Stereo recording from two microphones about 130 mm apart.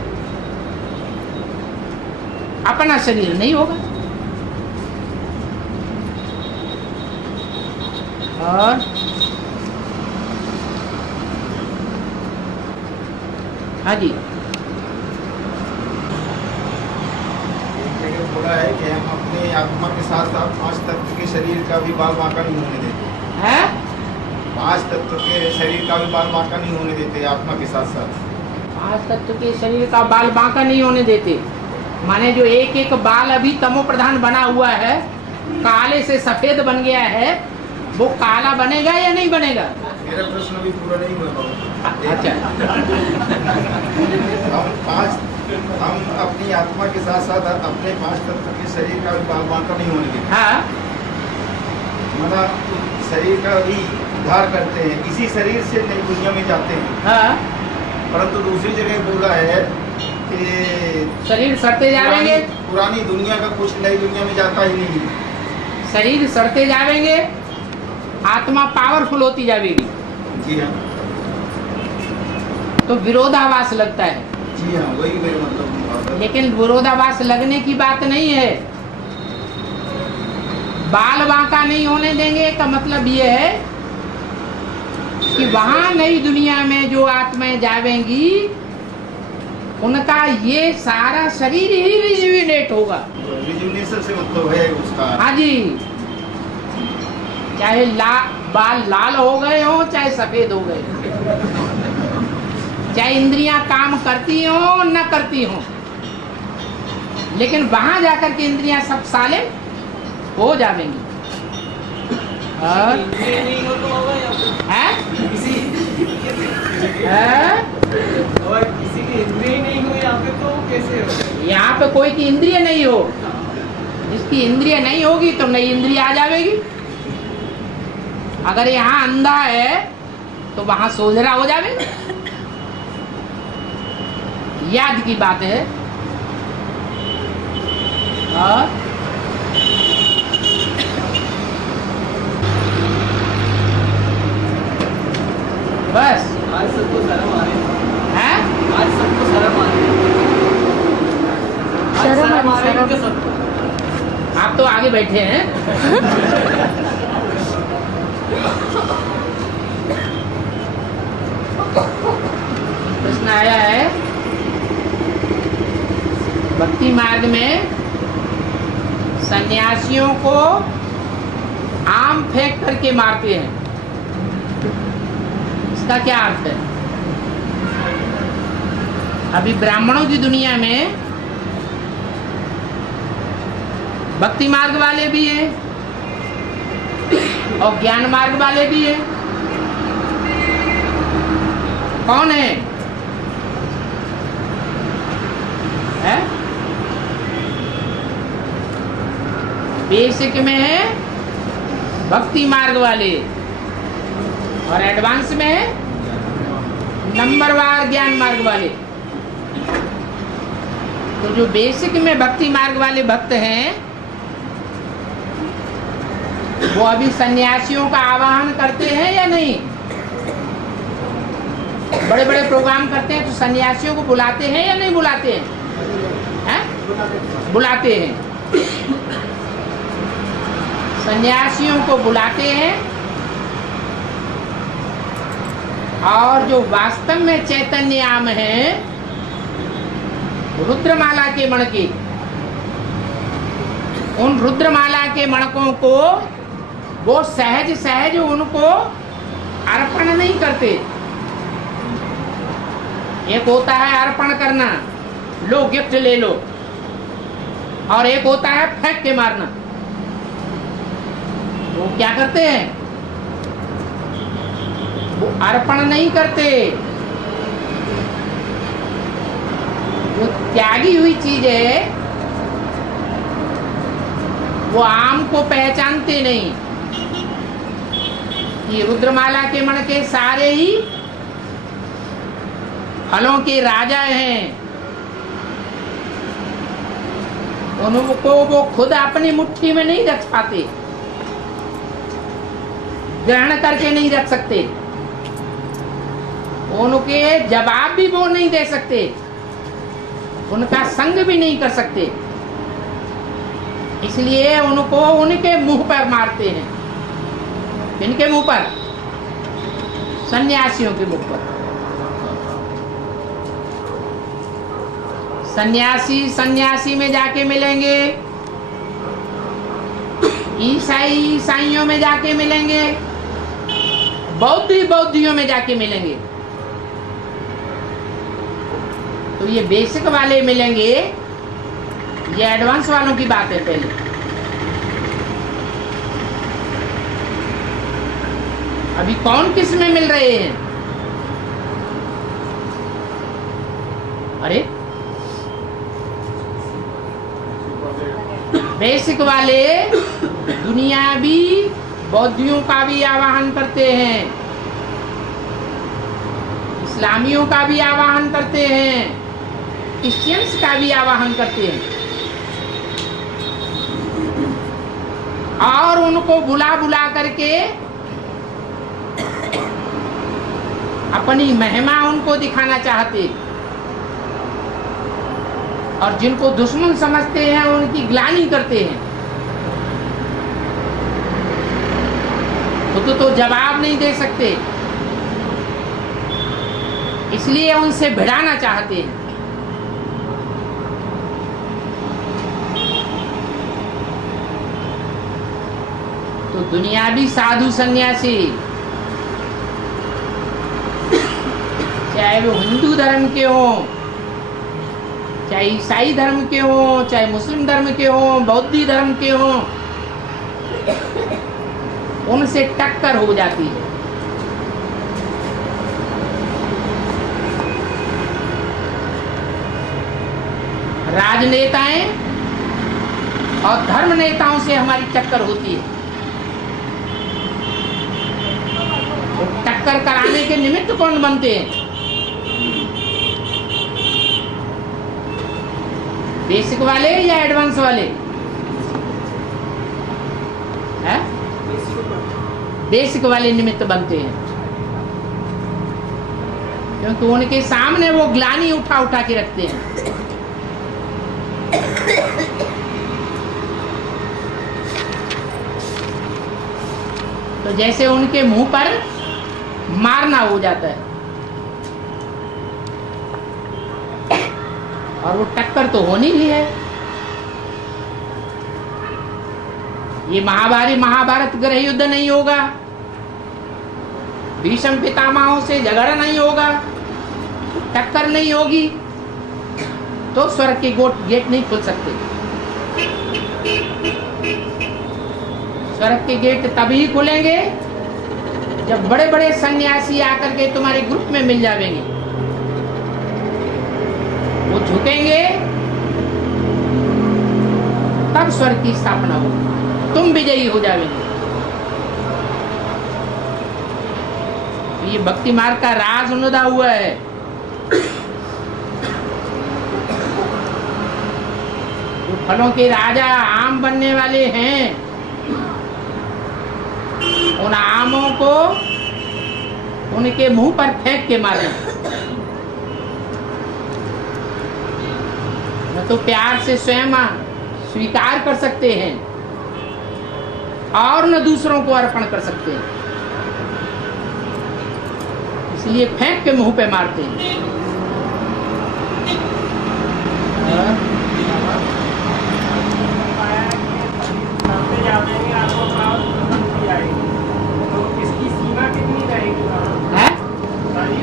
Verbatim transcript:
अपना शरीर नहीं होगा। और हाँ जी, थोड़ा है कि हम अपने आत्मा के साथ साथ पांच तत्व के शरीर का भी बाल बांका नहीं होने देते हैं। पांच तत्व के शरीर का भी बाल बांका नहीं होने देते आत्मा के साथ साथ। पांच तत्व के शरीर का बाल बांका नहीं होने देते माने जो एक एक बाल अभी तमो प्रधान बना हुआ है, काले से सफेद बन गया है, वो काला बनेगा या नहीं बनेगा? मेरा प्रश्न अभी पूरा नहीं हुआ। अच्छा हम पांच हम अपनी आत्मा के साथ साथ अपने पांच तत्व के शरीर का भी बाल बांका नहीं होने देते। हाँ, मतलब शरीर का भी उद्धार करते हैं, इसी शरीर से नई दुनिया में जाते हैं। हाँ, परंतु दूसरी जगह बोला है कि शरीर सड़ते जाएंगे, पुरानी दुनिया का कुछ नई दुनिया में जाता ही नहीं। शरीर सड़ते जाएंगे, आत्मा पावरफुल होती जाएगी। जी हाँ, तो विरोधाभास लगता है। जी हाँ, वही मेरा मतलब। लेकिन विरोधाभास लगने की बात नहीं है। बाल बांका नहीं होने देंगे का मतलब ये है कि वहां नई दुनिया में जो आत्माएं जावेंगी उनका ये सारा शरीर ही रिजुविनेट होगा। रिजुविनेशन से मतलब है उसका। हाँ जी, चाहे ला, बाल लाल हो गए हो चाहे सफेद हो गए, चाहे इंद्रियां काम करती हो न करती हो, लेकिन वहां जाकर के इंद्रियां सब साले हो जाएंगी। और है किसी और किसी की इंद्रिय नहीं हो यहाँ पे, तो कैसे हो? यहाँ पे कोई की इंद्रिय नहीं हो, जिसकी इंद्रिय नहीं होगी तो नई इंद्रिय आ जाएगी। अगर यहाँ अंधा है तो वहां सोझरा हो जाएगा। याद की बात है। और बस आज सबको शर्म आ रही है। आज सबको शर्म आ रही है। शर्म आ रही है सबको। आप तो आगे बैठे हैं। प्रश्न आया है, भक्ति मार्ग में सन्यासियों को आम फेंक करके मारते हैं, इसका क्या अर्थ है? अभी ब्राह्मणों की दुनिया में भक्ति मार्ग वाले भी हैं और ज्ञान मार्ग वाले भी हैं। कौन है? है? बेसिक में है भक्ति मार्ग वाले और एडवांस में है नंबरवार ज्ञान मार्ग वाले। तो जो बेसिक में भक्ति मार्ग वाले भक्त हैं वो अभी सन्यासियों का आवाहन करते हैं या नहीं? बड़े बड़े प्रोग्राम करते हैं तो सन्यासियों को बुलाते हैं या नहीं बुलाते हैं? हैं? बुलाते हैं। सन्यासियों को बुलाते हैं और जो वास्तव में चैतन्याम है रुद्रमाला के मणके, उन रुद्रमाला के मणकों को वो सहज सहज उनको अर्पण नहीं करते। एक होता है अर्पण करना, लो गिफ्ट ले लो, और एक होता है फेंक के मारना। वो क्या करते हैं? वो अर्पण नहीं करते। वो त्यागी हुई चीज है, वो आम को पहचानते नहीं। ये रुद्रमाला के मणके सारे ही फलों के राजा हैं। तो वो खुद अपनी मुट्ठी में नहीं रख पाते, ग्रहण करके नहीं रख सकते, उनके जवाब भी वो नहीं दे सकते, उनका संग भी नहीं कर सकते, इसलिए उनको उनके मुंह पर मारते हैं। इनके मुंह पर, सन्यासियों के मुंह पर। सन्यासी सन्यासी में जाके मिलेंगे, ईसाई ईसाइयों में जाके मिलेंगे, बौद्धी बौद्धियों में जाके मिलेंगे। तो ये बेसिक वाले मिलेंगे, ये एडवांस वालों की बात है। पहले अभी कौन किस में मिल रहे हैं? अरे बेसिक वाले दुनियावी बौद्धियों का भी आवाहन करते हैं, इस्लामियों का भी आवाहन करते हैं, क्रिश्चियंस का भी आवाहन करते हैं, और उनको बुला बुला करके अपनी महिमा उनको दिखाना चाहते, और जिनको दुश्मन समझते हैं उनकी ग्लानि करते हैं। खुद तो जवाब नहीं दे सकते, इसलिए उनसे भिड़ाना चाहते हैं। तो दुनियावी साधु सन्यासी, चाहे वो हिंदू धर्म के हों, चाहे ईसाई धर्म के हों, चाहे मुस्लिम धर्म के हों, बौद्धी धर्म के हों, उनसे टक्कर हो जाती है। राजनेताएं और धर्म नेताओं से हमारी टक्कर होती है। वो टक्कर कराने के निमित्त कौन बनते हैं? बेसिक वाले या एडवांस वाले? है? बेसिक वाले निमित्त बनते हैं, क्योंकि उनके सामने वो ग्लानि उठा उठा के रखते हैं। तो जैसे उनके मुंह पर मारना हो जाता है, और वो टक्कर तो होनी ही है। ये महाभारी महाभारत ग्रह युद्ध नहीं होगा, भीष्म पितामहों से झगड़ा नहीं होगा, टक्कर नहीं होगी, तो स्वर्ग के गेट नहीं खुल सकते। स्वर्ग के गेट तभी खुलेंगे जब बड़े बड़े सन्यासी आकर के तुम्हारे ग्रुप में मिल जाएंगे। वो झुकेंगे, तब स्वर्ग की स्थापना होगी, तुम विजयी हो जाओगे। ये भक्ति मार्ग का राज उन्नदा हुआ है। जो फलों के राजा आम बनने वाले हैं, उन आमों को उनके मुंह पर फेंक के मारे, न तो प्यार से स्वयं स्वीकार कर सकते हैं और न दूसरों को अर्पण कर सकते हैं, इसलिए फेंक के मुंह पे मारते हैं।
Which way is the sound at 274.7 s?
35° right (ahead or behind).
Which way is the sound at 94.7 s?
35° right (ahead or behind).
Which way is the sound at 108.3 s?
5° left (ahead or behind).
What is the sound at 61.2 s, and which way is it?
A woman's voice, 30° right (ahead or behind).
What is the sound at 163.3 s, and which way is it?
A woman's voice, 35° right (ahead or behind).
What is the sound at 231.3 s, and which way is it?
A man's voice, 30° right (ahead or behind).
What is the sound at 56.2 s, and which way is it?
A woman's voice, 30° right (ahead or behind).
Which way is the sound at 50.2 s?
35° right (ahead or behind).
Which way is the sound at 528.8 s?
10° left (ahead or behind).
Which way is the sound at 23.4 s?
30° right (ahead or behind).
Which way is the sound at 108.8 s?
30° right (ahead or behind).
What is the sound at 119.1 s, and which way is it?
Speech, 35° right (ahead or behind).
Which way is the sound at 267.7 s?
10° left (ahead or behind).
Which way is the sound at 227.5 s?
35° right (ahead or behind).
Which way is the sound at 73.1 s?
30° right (ahead or behind).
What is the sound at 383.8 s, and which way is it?
A woman's voice, 5° left (ahead or behind).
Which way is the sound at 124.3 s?
30° right (ahead or behind).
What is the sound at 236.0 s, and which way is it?
A woman's voice, 30° right (ahead or behind).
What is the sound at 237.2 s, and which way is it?
A woman's voice, 5° left (ahead or behind).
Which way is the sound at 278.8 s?
30° right (ahead or behind).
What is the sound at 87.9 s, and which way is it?
A woman's voice, 5° left (ahead or behind).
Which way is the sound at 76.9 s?
30° right (ahead or behind).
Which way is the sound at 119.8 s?
30° right (ahead or behind).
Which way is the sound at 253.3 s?
30° right (ahead or behind).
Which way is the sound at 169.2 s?
30° right (ahead or behind).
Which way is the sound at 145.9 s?
30° right (ahead or behind).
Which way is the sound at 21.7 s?
30° right (ahead or behind).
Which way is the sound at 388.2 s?
30° right (ahead or behind).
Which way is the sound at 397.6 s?
5° left (ahead or behind).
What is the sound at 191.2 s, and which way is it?
Train, 30° right (ahead or behind).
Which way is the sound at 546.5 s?
35° right (ahead or behind).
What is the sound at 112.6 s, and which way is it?
A woman's voice, 30° right (ahead or behind).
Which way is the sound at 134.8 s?
30° right (ahead or behind).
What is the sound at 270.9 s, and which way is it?
Speech, 5° left (ahead or behind).